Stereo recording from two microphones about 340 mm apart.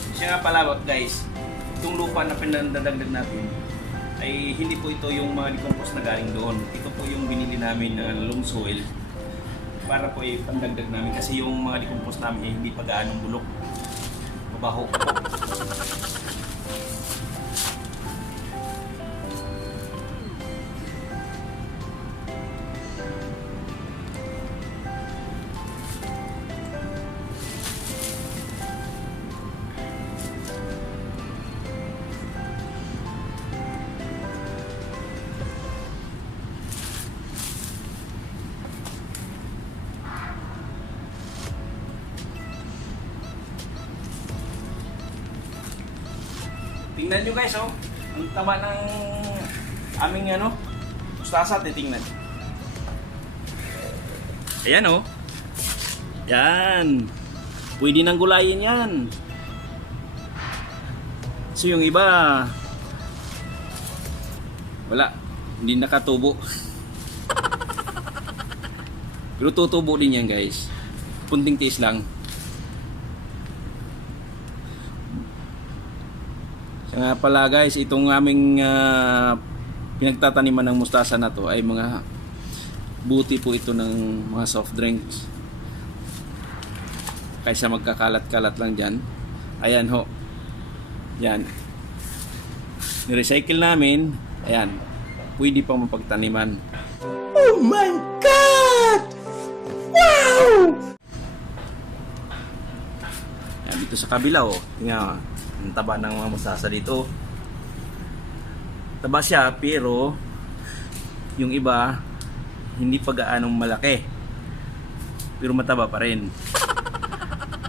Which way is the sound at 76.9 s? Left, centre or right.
Centre.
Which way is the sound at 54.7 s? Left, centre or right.
Right.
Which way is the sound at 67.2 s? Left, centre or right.
Centre.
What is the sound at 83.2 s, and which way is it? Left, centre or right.
A man's voice, centre.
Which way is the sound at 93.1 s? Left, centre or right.
Centre.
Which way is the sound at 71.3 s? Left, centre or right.
Centre.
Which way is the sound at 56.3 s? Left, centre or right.
Right.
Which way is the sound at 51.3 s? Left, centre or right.
Centre.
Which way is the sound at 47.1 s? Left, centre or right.
Centre.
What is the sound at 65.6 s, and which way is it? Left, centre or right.
A man's voice, centre.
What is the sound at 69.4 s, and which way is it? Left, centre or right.
A man's voice, centre.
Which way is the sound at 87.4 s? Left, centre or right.
Centre.